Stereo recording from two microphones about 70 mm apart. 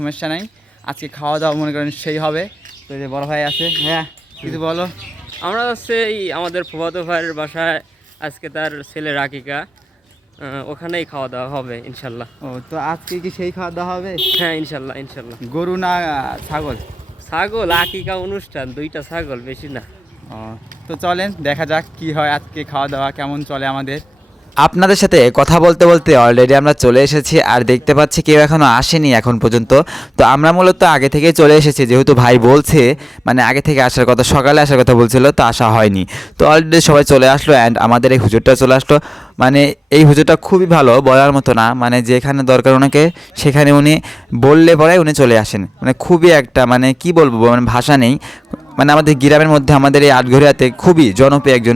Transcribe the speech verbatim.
সমস্যা নাই, আজকে খাওয়া দাওয়া মনে করেন সেই হবে। তো যে বড় ভাই আছে, হ্যাঁ কিছু বলো। আমরা হচ্ছে এই আমাদের ফুফাতো ভাইয়ের বাসায় আজকে তার ছেলে রাকিকা, ওখানেই খাওয়া দাওয়া হবে ইনশাল্লাহ। ও তো আজকে কি সেই খাওয়া দাওয়া হবে? হ্যাঁ ইনশাল্লাহ ইনশাল্লাহ। গরু না ছাগল? ছাগল, আকিকা অনুষ্ঠান, দুইটা ছাগল, বেশি না। ও তো চলেন দেখা যাক কি হয়, আজকে খাওয়া দাওয়া কেমন চলে আমাদের। আপনাদের সাথে কথা বলতে বলতে অলরেডি আমরা চলে এসেছি, আর দেখতে পাচ্ছি কেউ এখনও আসেনি এখন পর্যন্ত। তো আমরা মূলত আগে থেকে চলে এসেছি, যেহেতু ভাই বলছে মানে আগে থেকে আসার কথা, সকালে আসার কথা বলছিল, তো আসা হয়নি। তো অলরেডি সবাই চলে আসলো অ্যান্ড আমাদের এই হুজুরটা চলে আসলো। মানে এই হুজুরটা খুবই ভালো, বলার মতো না, মানে যেখানে দরকার ওনাকে সেখানে উনি বললে পরে উনি চলে আসেন। মানে খুবই একটা মানে কি বলবো, মানে ভাষা নেই। মানে আমাদের গ্রামের মধ্যে আমাদের এই আটঘরিয়াতে খুবই জনপ্রিয় একজন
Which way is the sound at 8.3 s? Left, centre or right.
Left.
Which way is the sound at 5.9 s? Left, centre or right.
Centre.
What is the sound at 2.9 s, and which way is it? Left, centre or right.
Speech, centre.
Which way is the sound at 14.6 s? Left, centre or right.
Left.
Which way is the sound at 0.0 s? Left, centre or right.
Centre.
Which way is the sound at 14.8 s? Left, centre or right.
Left.